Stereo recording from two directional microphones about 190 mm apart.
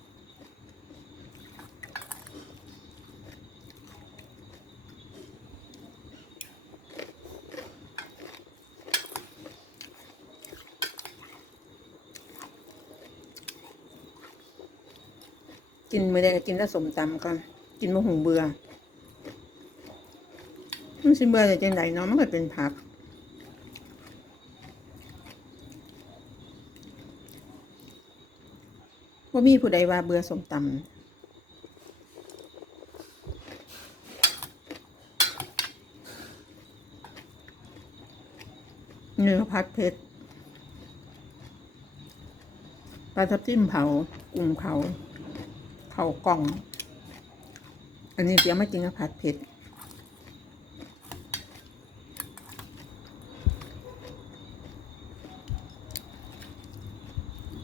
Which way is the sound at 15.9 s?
15° left (ahead or behind).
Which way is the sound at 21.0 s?
15° left (ahead or behind).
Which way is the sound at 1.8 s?
20° left (ahead or behind).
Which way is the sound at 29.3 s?
20° left (ahead or behind).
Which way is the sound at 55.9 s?
20° left (ahead or behind).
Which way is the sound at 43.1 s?
15° left (ahead or behind).